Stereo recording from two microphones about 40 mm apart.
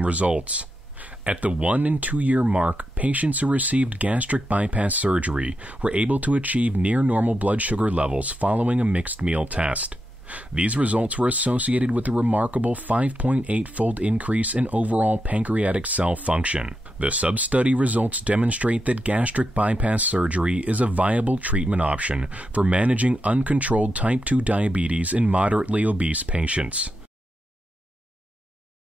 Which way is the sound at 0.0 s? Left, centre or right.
Right.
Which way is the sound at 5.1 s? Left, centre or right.
Right.